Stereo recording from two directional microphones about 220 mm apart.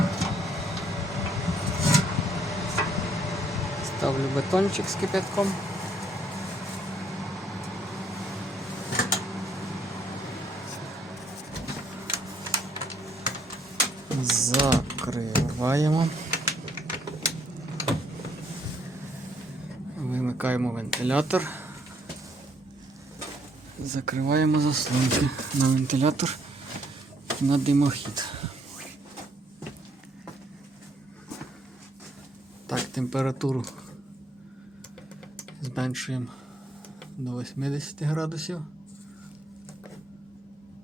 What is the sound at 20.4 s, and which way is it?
Speech, 5° right (ahead or behind).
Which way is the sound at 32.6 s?
Centre (ahead or behind).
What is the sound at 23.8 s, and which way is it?
Speech, 35° right (ahead or behind).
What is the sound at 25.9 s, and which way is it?
Speech, 30° right (ahead or behind).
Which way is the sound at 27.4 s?
25° right (ahead or behind).